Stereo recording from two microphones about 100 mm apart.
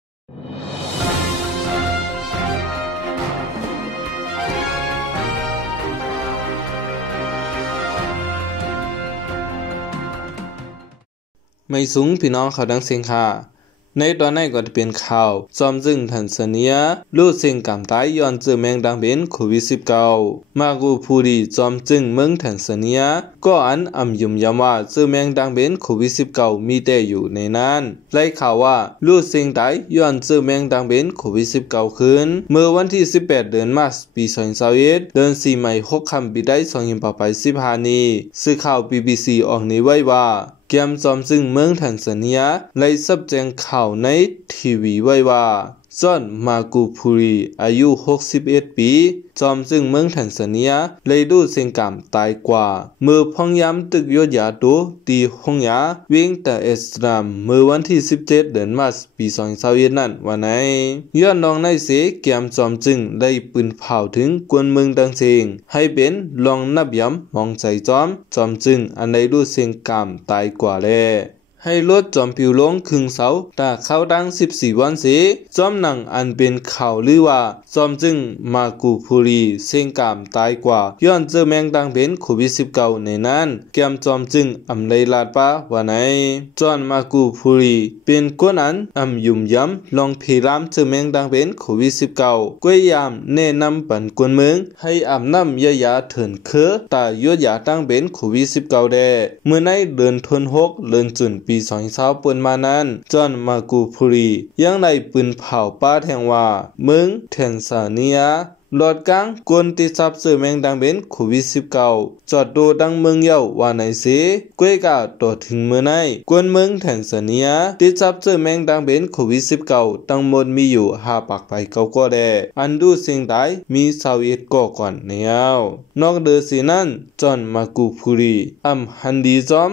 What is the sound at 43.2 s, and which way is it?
Speech, 35° left (ahead or behind).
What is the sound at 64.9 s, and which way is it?
Speech, 30° left (ahead or behind).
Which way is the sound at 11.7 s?
40° left (ahead or behind).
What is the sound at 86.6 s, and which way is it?
Speech, 30° left (ahead or behind).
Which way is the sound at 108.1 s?
40° left (ahead or behind).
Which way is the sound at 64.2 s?
25° left (ahead or behind).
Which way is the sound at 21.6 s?
30° left (ahead or behind).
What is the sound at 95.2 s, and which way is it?
Speech, 30° left (ahead or behind).